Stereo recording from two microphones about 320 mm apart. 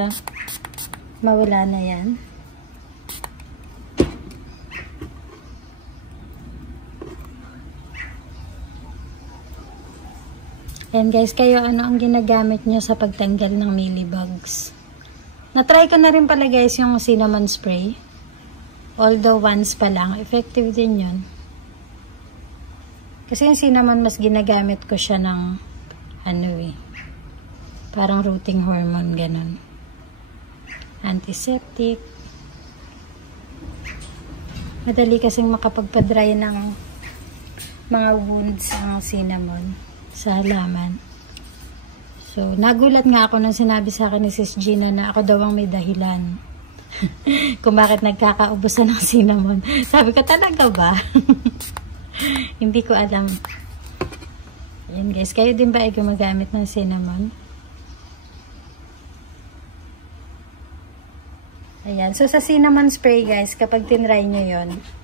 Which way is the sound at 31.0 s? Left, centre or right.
Centre.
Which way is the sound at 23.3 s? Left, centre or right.
Right.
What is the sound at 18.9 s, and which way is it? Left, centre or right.
A woman's voice, right.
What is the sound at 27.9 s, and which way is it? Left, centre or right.
A woman's voice, centre.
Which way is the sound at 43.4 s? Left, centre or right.
Right.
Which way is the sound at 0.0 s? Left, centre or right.
Centre.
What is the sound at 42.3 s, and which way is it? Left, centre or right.
A woman's voice, right.